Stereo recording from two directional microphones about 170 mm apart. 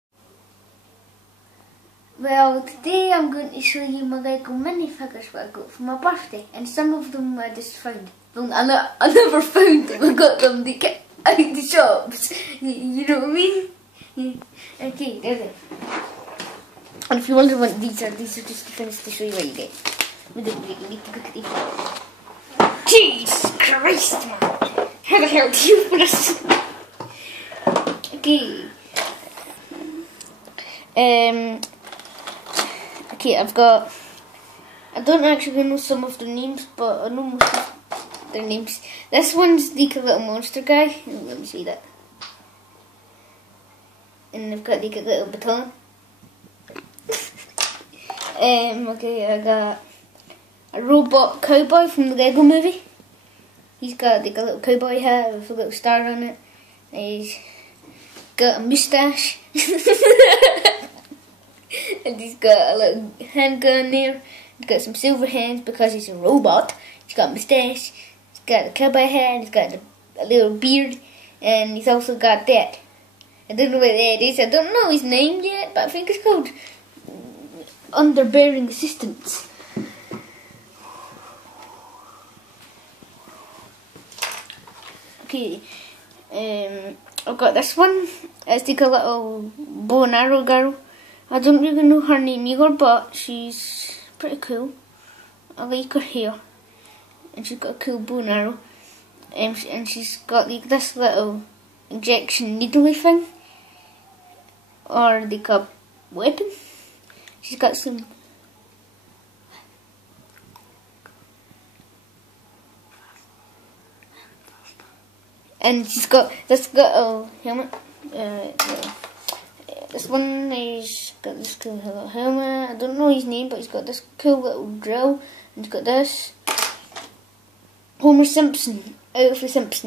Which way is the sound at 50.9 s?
80° right.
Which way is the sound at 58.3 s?
65° right (ahead or behind).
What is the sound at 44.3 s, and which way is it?
A woman's voice, 45° right (ahead or behind).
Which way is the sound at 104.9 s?
40° right (ahead or behind).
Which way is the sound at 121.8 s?
25° right (ahead or behind).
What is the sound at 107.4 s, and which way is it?
Speech, 35° right (ahead or behind).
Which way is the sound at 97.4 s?
35° right (ahead or behind).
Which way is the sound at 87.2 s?
35° right (ahead or behind).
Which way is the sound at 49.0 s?
70° right (ahead or behind).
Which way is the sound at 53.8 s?
40° right (ahead or behind).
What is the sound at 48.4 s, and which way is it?
A woman's voice, 55° right (ahead or behind).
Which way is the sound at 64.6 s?
85° right.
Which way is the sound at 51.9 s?
40° right (ahead or behind).